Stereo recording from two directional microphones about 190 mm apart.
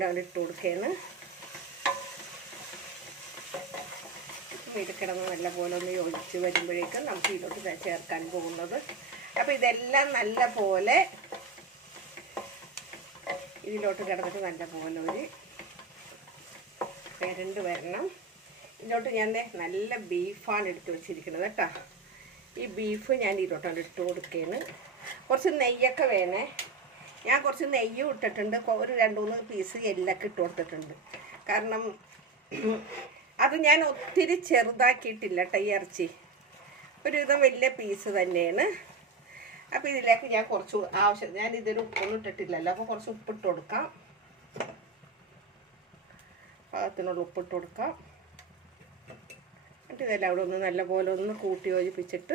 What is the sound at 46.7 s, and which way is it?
Speech, 45° right (ahead or behind).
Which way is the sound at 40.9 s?
60° right (ahead or behind).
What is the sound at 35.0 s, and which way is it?
Speech, 50° right (ahead or behind).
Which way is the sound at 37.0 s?
45° right (ahead or behind).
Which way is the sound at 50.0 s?
45° right (ahead or behind).